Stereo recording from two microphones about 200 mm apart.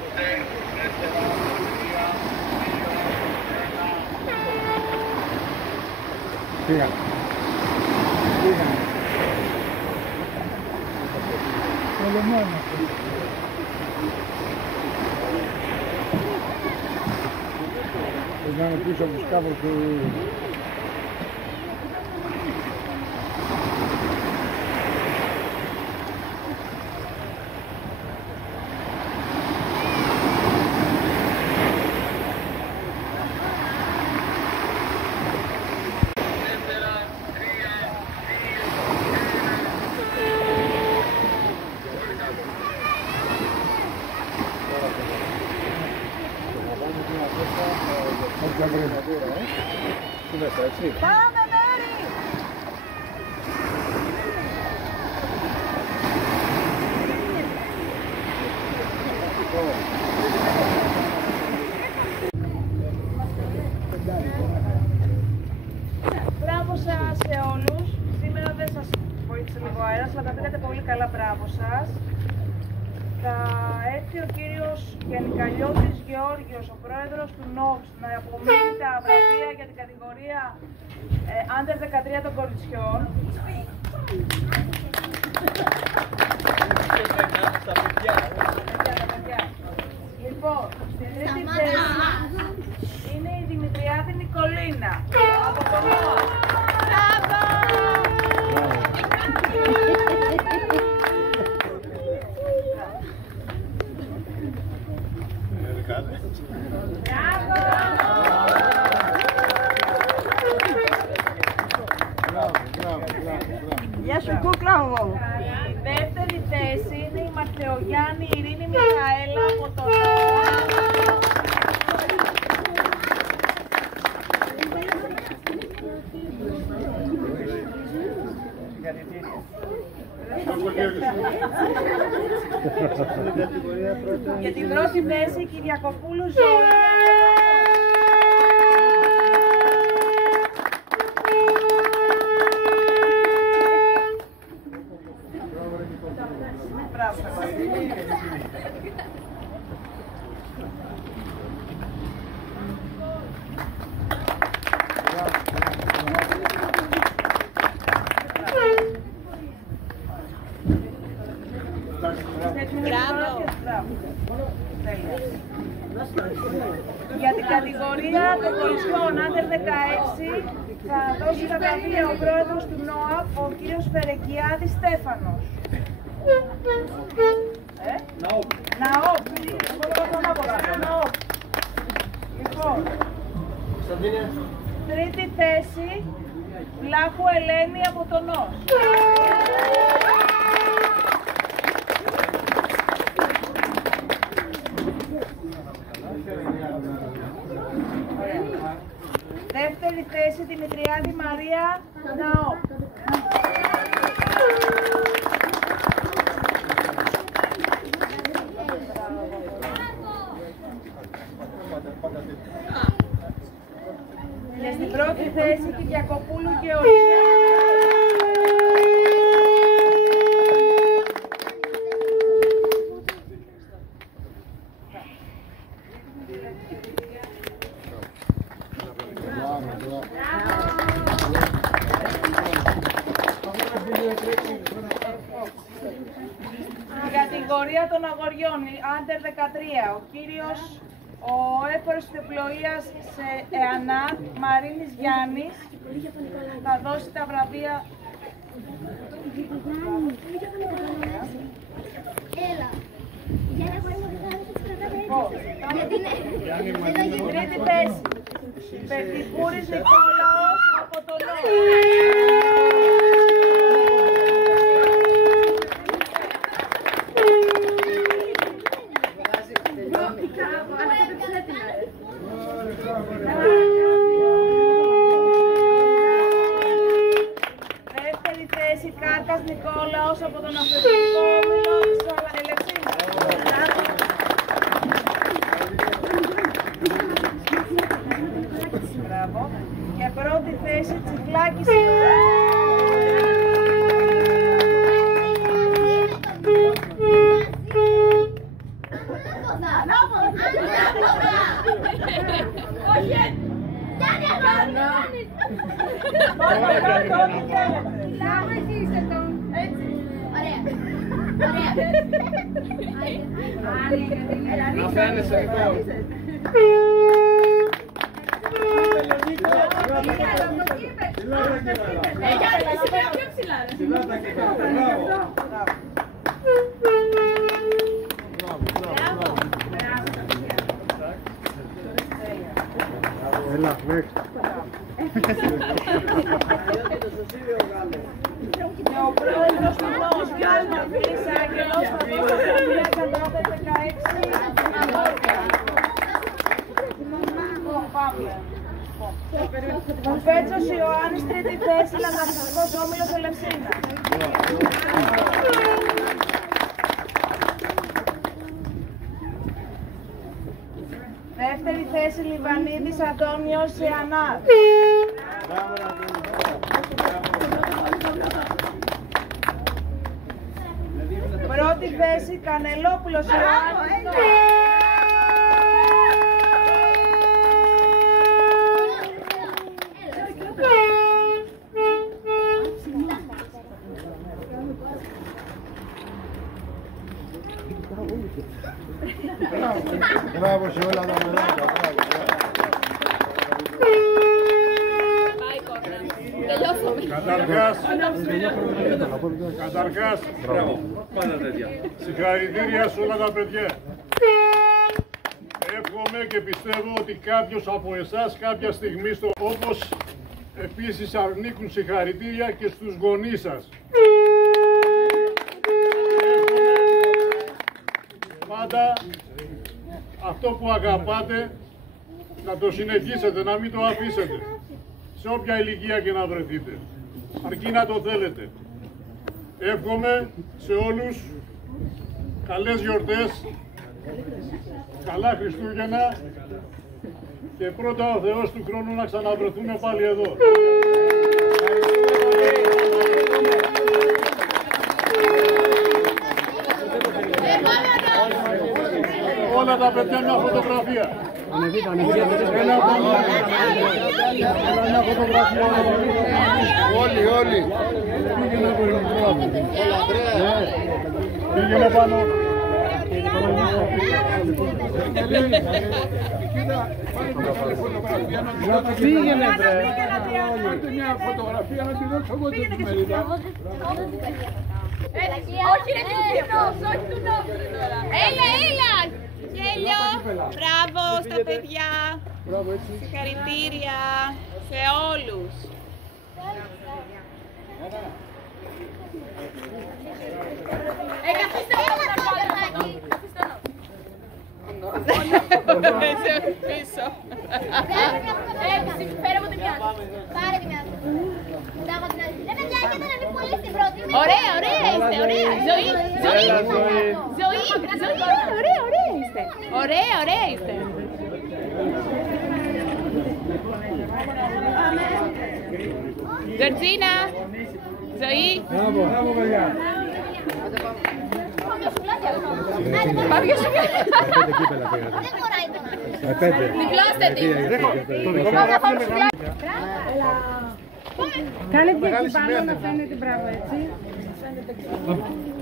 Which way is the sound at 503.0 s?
Centre (ahead or behind).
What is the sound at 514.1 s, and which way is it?
Chatter, 40° right (ahead or behind).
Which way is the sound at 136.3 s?
55° right (ahead or behind).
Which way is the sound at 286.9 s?
50° right (ahead or behind).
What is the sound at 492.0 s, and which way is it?
Chatter, 5° right (ahead or behind).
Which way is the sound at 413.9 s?
60° right (ahead or behind).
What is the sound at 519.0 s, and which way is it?
Speech, 50° right (ahead or behind).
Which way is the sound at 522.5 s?
30° right (ahead or behind).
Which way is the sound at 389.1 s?
30° right (ahead or behind).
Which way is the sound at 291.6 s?
55° right (ahead or behind).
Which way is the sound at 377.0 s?
50° right (ahead or behind).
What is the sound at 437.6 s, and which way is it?
A man's voice, centre (ahead or behind).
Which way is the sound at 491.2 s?
5° right (ahead or behind).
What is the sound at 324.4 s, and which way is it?
Speech, 50° right (ahead or behind).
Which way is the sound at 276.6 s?
40° right (ahead or behind).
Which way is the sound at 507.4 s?
50° left (ahead or behind).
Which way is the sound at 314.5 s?
50° right (ahead or behind).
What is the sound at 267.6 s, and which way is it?
Run, 50° right (ahead or behind).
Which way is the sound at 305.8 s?
30° right (ahead or behind).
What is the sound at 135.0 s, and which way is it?
A woman's voice, 70° right (ahead or behind).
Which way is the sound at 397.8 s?
50° right (ahead or behind).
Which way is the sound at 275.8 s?
55° right (ahead or behind).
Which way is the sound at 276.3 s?
50° right (ahead or behind).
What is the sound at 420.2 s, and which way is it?
Speech, 10° right (ahead or behind).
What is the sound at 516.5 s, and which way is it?
A woman's voice, 50° left (ahead or behind).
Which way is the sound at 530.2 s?
50° right (ahead or behind).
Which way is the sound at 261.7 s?
55° right (ahead or behind).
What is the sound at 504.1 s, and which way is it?
Speech, 50° left (ahead or behind).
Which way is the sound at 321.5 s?
50° right (ahead or behind).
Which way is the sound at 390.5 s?
30° left (ahead or behind).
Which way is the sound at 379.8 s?
55° right (ahead or behind).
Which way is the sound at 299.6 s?
60° right (ahead or behind).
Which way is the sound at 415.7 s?
50° right (ahead or behind).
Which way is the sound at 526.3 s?
50° right (ahead or behind).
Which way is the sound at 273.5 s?
55° right (ahead or behind).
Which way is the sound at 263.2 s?
50° right (ahead or behind).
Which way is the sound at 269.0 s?
30° right (ahead or behind).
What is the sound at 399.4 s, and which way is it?
A man's voice, centre (ahead or behind).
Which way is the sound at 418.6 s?
20° right (ahead or behind).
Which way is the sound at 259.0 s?
Centre (ahead or behind).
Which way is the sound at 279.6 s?
15° left (ahead or behind).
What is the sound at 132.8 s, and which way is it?
Chatter, 50° right (ahead or behind).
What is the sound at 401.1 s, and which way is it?
A man's voice, 50° right (ahead or behind).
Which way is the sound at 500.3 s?
Centre (ahead or behind).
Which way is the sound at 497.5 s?
40° left (ahead or behind).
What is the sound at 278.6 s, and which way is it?
Child singing, 15° left (ahead or behind).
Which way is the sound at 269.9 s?
55° right (ahead or behind).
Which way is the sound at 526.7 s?
40° right (ahead or behind).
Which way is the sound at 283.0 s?
60° right (ahead or behind).